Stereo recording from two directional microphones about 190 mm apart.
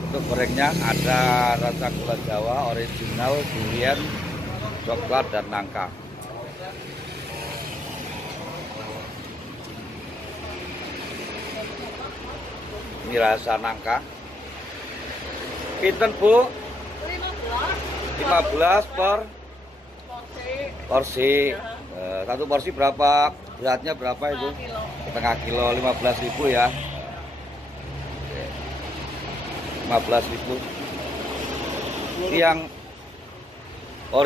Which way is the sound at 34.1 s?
30° right (ahead or behind).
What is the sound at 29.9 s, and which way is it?
A man's voice, 10° right (ahead or behind).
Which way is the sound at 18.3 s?
10° right (ahead or behind).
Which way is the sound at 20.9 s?
10° right (ahead or behind).